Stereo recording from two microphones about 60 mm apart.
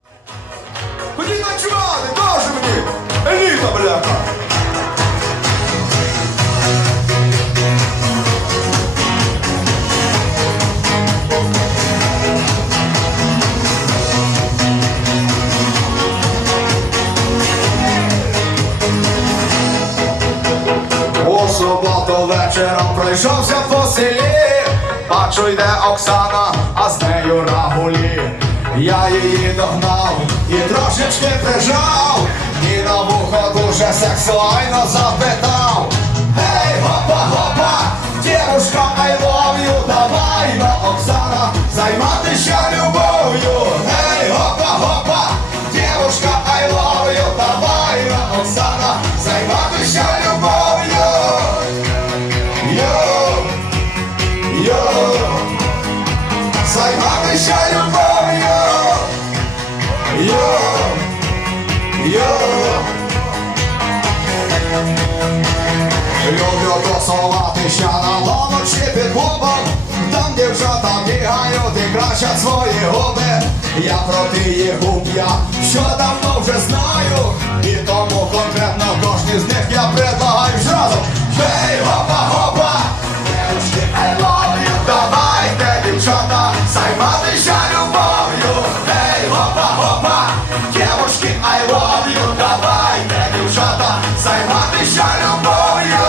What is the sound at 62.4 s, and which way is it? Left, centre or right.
Music, right.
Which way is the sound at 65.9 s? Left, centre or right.
Right.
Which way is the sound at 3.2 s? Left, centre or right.
Right.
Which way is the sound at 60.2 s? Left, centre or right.
Right.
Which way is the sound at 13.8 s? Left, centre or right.
Right.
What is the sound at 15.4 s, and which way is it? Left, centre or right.
Music, right.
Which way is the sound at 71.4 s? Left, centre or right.
Right.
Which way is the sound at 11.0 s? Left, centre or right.
Right.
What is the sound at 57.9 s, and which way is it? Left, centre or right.
Music, right.